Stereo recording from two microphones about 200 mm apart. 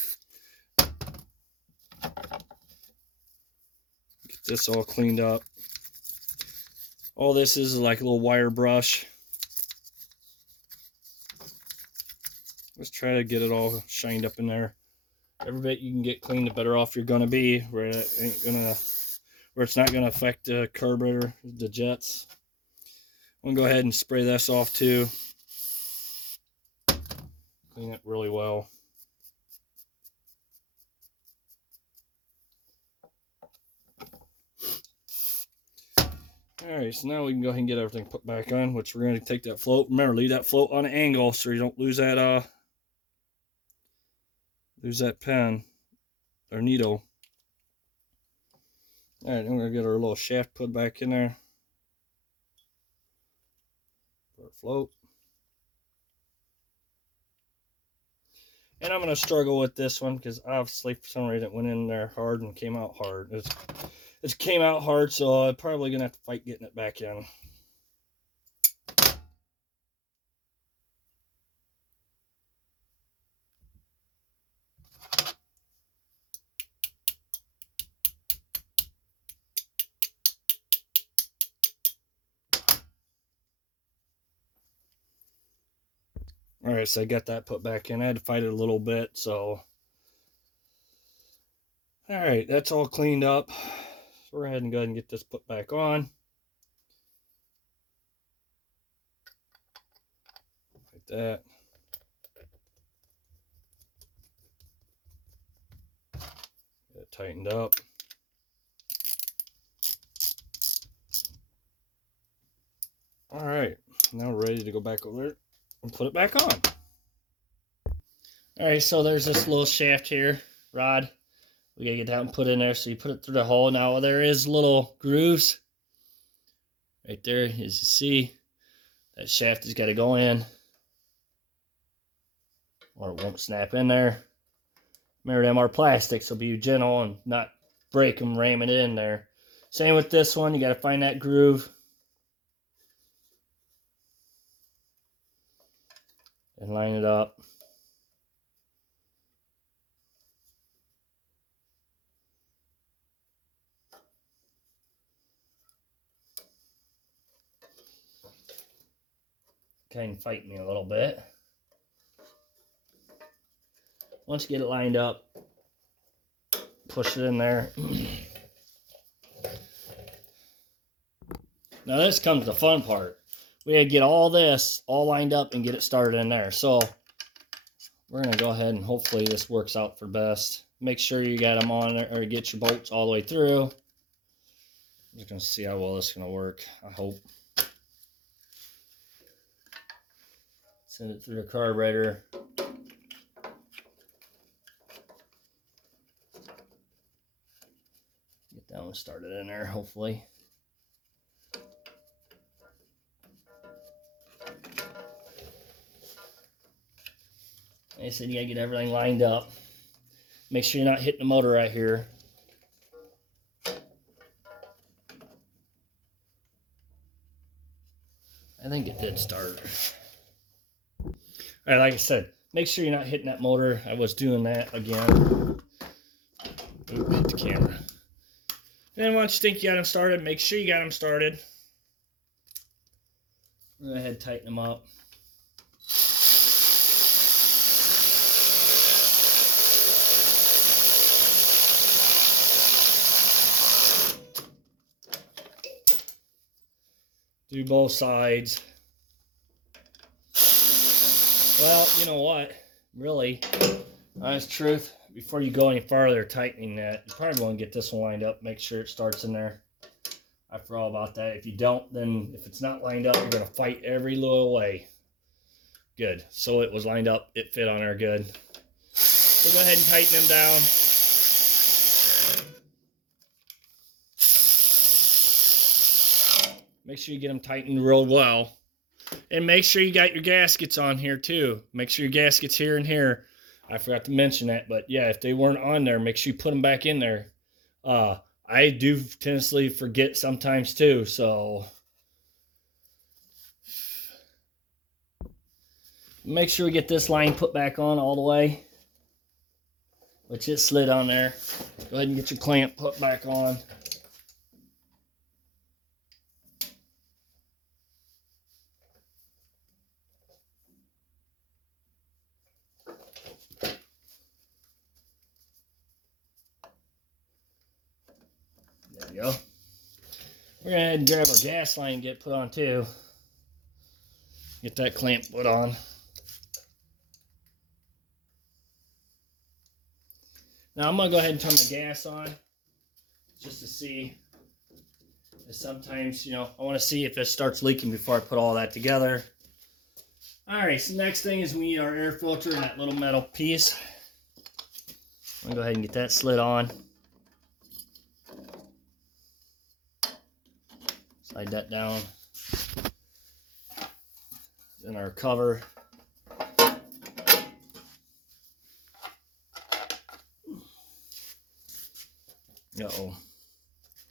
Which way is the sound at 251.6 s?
50° right (ahead or behind).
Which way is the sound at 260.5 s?
25° right (ahead or behind).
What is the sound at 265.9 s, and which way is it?
Speech, 40° right (ahead or behind).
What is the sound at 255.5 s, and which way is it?
Speech, 35° right (ahead or behind).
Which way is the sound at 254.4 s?
Centre (ahead or behind).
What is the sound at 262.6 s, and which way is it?
Speech, 45° right (ahead or behind).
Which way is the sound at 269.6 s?
40° right (ahead or behind).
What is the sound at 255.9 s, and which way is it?
Speech, 45° right (ahead or behind).